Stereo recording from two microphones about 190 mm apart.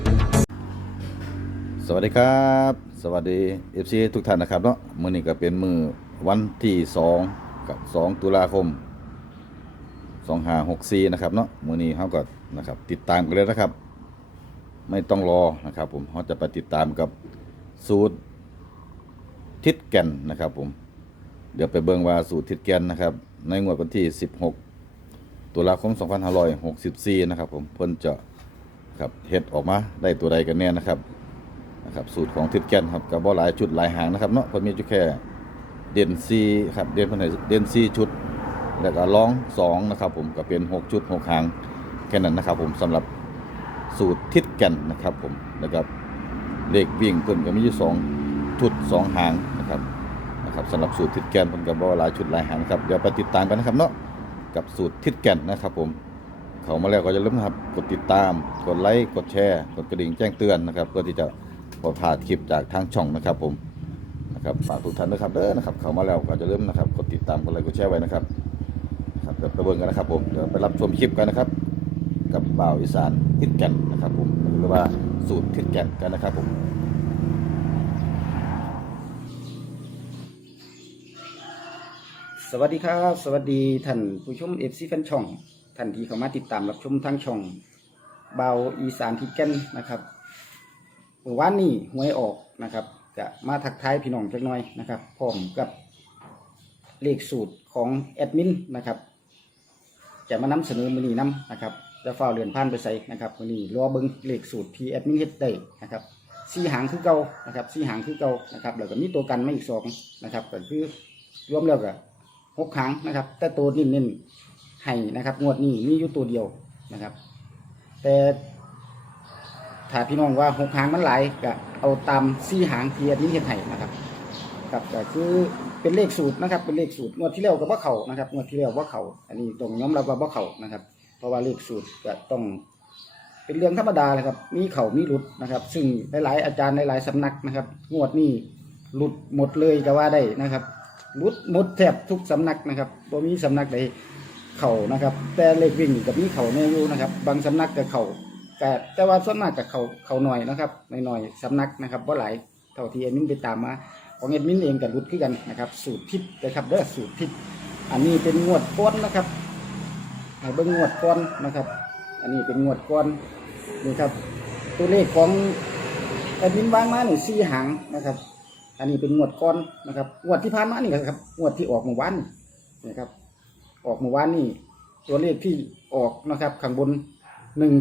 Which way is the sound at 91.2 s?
5° left (ahead or behind).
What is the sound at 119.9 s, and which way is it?
A man's voice, 5° left (ahead or behind).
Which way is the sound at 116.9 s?
5° left (ahead or behind).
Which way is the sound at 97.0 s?
5° left (ahead or behind).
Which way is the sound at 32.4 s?
15° left (ahead or behind).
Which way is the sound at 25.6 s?
15° left (ahead or behind).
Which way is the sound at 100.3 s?
5° left (ahead or behind).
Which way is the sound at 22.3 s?
15° left (ahead or behind).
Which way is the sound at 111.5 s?
Centre (ahead or behind).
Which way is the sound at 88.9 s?
10° left (ahead or behind).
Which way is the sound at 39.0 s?
15° left (ahead or behind).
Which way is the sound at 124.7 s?
10° left (ahead or behind).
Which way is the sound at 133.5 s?
10° left (ahead or behind).